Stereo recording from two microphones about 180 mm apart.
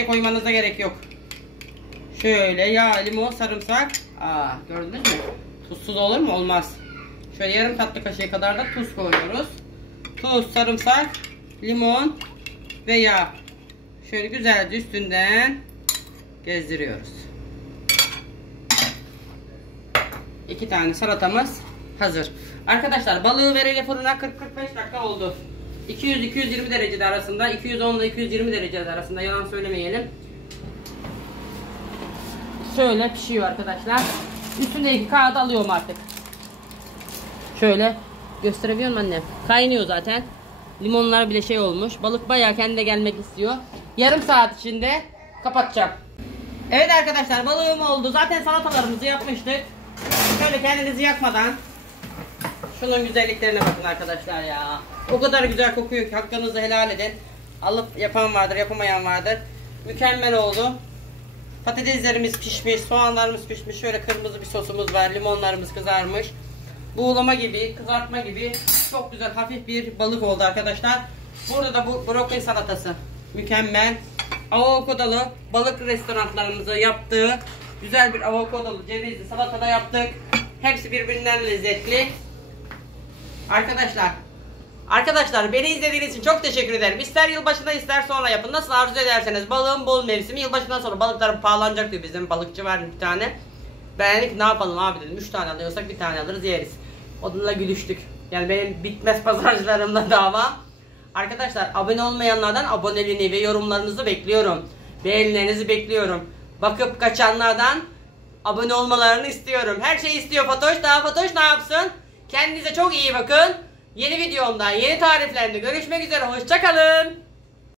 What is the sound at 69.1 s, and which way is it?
A man's voice, 75° left (ahead or behind).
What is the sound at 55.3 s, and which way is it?
A man's voice, 85° left.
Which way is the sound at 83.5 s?
60° right (ahead or behind).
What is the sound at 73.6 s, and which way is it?
Dishes, 90° left.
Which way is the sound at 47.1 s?
55° left (ahead or behind).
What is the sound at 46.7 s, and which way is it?
Speech, 55° left (ahead or behind).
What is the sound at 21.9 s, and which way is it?
Speech, 90° left.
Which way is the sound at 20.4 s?
70° left (ahead or behind).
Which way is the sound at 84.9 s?
Centre (ahead or behind).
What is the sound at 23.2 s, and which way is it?
Speech, 70° left (ahead or behind).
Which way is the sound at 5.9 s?
90° left.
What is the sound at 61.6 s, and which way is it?
A man's voice, 90° left.